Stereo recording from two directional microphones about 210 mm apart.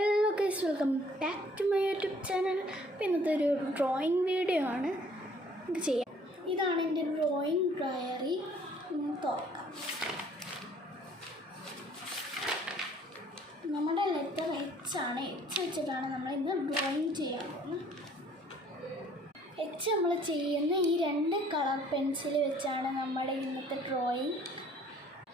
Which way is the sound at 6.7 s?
20° right (ahead or behind).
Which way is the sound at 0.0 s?
5° right (ahead or behind).